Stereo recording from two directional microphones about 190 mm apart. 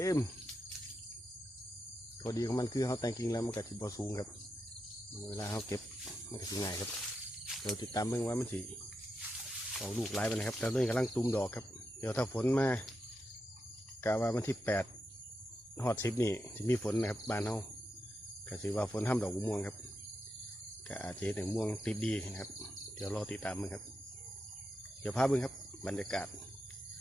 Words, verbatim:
เอ็มพอดีของมันคือเขาแต่งกิ่งแล้วมันก็จะบ่สูงครับเวลาเขาเก็บมันก็สิง่ายครับเดี๋ยวติดตามเบิ่งว่ามันสิออกลูกหลายไปนะครับตอนนี้กำลังตูมดอกครับเดี๋ยวถ้าฝนมากะว่าวันที่แปดฮอดสิบนี่จะมีฝนนะครับบ้านเขาก็ถือว่าฝนห้ามดอกม่วงครับก็อาจจะเห็นม่วงติดดีนะครับเดี๋ยวรอติดตามมึงครับเดี๋ยวพาเบิ่งครับบรรยากาศ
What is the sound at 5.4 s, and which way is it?
Speech, 15° left (ahead or behind).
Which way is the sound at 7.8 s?
15° left (ahead or behind).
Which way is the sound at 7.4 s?
Centre (ahead or behind).